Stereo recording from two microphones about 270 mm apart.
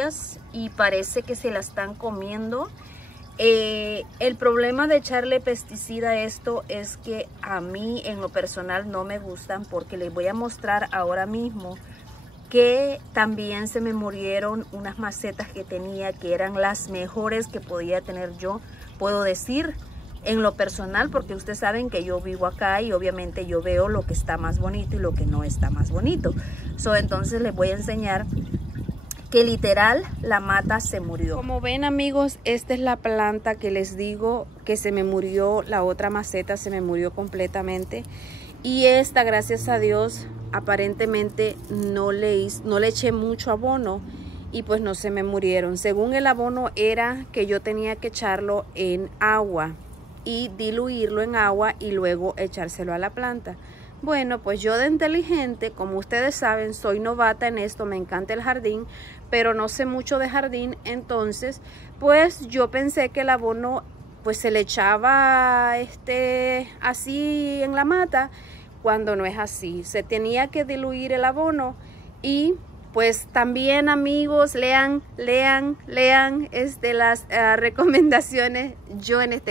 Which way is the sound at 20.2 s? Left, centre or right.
Centre.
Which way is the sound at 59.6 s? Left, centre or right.
Centre.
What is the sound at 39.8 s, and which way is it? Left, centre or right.
Speech, centre.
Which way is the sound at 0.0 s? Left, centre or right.
Centre.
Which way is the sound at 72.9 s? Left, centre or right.
Centre.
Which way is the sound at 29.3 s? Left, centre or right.
Centre.